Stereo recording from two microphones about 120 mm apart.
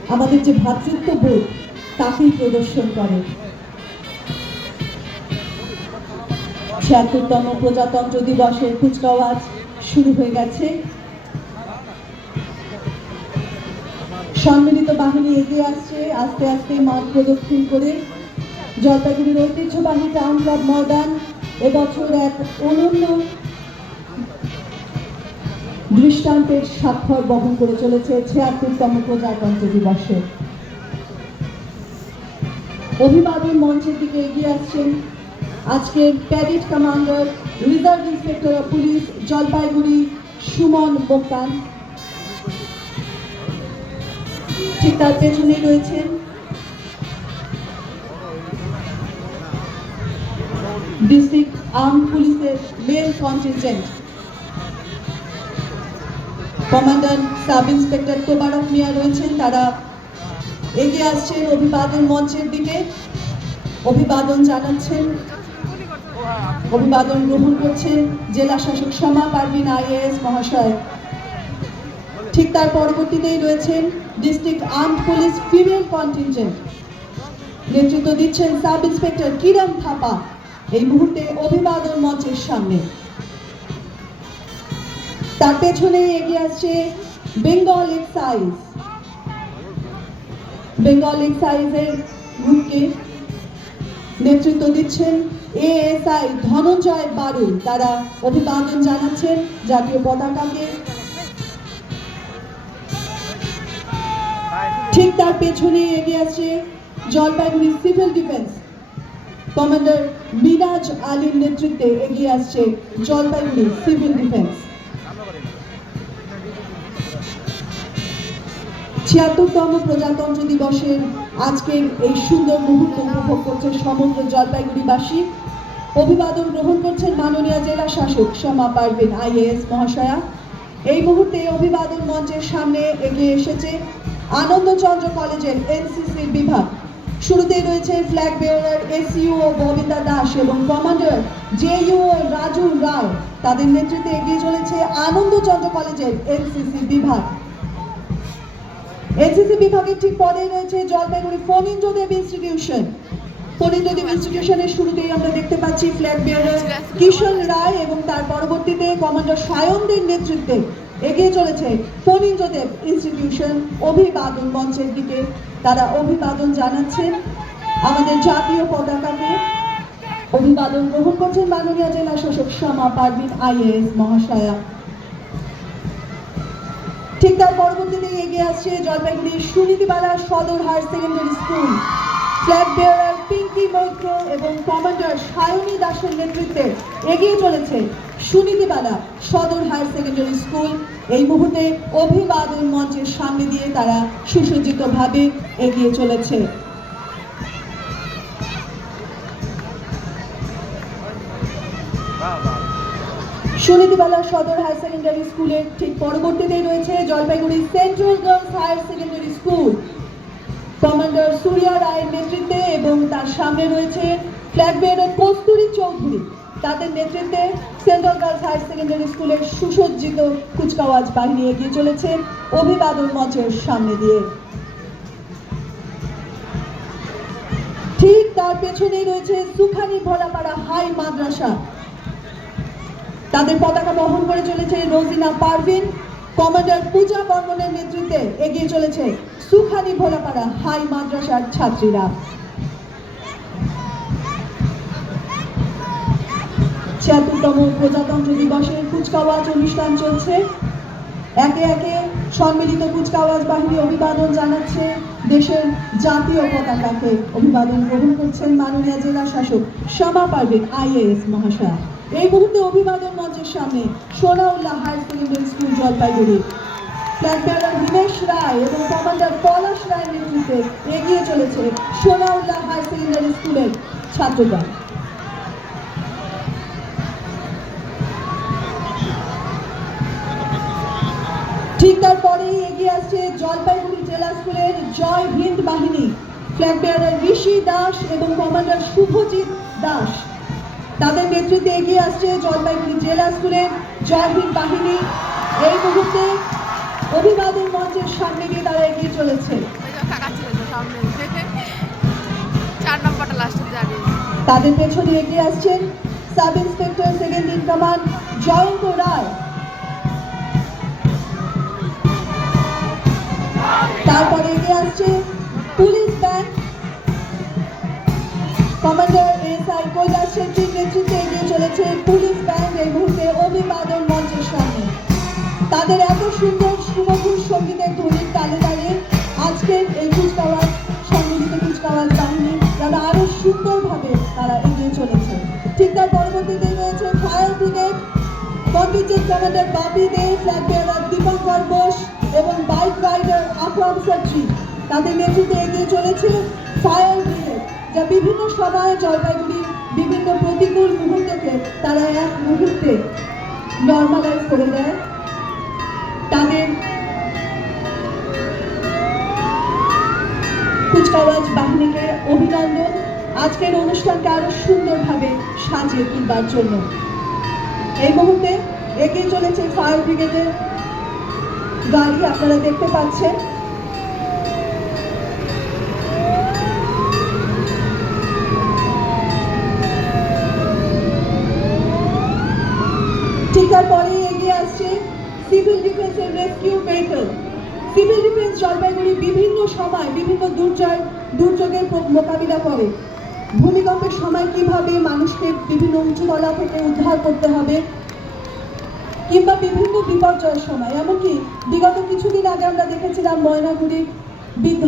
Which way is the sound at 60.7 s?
5° right (ahead or behind).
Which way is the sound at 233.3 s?
15° right (ahead or behind).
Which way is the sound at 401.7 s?
20° right (ahead or behind).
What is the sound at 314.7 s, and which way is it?
Music, 15° right (ahead or behind).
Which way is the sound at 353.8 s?
10° right (ahead or behind).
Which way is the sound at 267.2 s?
20° right (ahead or behind).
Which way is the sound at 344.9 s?
15° right (ahead or behind).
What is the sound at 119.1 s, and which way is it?
A woman's voice, 5° right (ahead or behind).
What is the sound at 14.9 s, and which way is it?
Music, 25° right (ahead or behind).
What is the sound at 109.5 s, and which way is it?
A woman's voice, 10° right (ahead or behind).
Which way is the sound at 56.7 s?
10° right (ahead or behind).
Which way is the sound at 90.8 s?
10° right (ahead or behind).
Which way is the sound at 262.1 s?
15° right (ahead or behind).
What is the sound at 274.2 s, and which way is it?
Speech, 15° right (ahead or behind).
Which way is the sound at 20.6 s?
5° left (ahead or behind).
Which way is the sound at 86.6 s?
5° right (ahead or behind).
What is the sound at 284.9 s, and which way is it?
Speech, 15° right (ahead or behind).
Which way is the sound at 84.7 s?
5° right (ahead or behind).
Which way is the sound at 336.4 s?
15° right (ahead or behind).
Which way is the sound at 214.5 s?
10° right (ahead or behind).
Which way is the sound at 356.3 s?
10° right (ahead or behind).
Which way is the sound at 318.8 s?
10° right (ahead or behind).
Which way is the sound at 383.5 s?
20° right (ahead or behind).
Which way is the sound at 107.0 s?
10° right (ahead or behind).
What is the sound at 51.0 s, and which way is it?
A woman's voice, 15° right (ahead or behind).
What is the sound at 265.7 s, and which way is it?
Speech, 15° right (ahead or behind).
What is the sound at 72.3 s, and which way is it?
A woman's voice, 5° right (ahead or behind).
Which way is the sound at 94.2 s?
5° right (ahead or behind).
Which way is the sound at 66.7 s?
5° right (ahead or behind).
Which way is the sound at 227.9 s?
15° right (ahead or behind).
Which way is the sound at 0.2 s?
15° right (ahead or behind).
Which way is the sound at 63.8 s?
10° right (ahead or behind).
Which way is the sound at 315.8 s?
10° right (ahead or behind).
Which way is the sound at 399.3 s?
25° right (ahead or behind).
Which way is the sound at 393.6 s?
25° right (ahead or behind).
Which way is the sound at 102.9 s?
10° right (ahead or behind).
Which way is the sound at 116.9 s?
10° right (ahead or behind).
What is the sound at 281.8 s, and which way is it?
Speech, 15° right (ahead or behind).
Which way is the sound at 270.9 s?
20° right (ahead or behind).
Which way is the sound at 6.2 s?
10° right (ahead or behind).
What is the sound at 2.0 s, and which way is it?
Speech, 10° right (ahead or behind).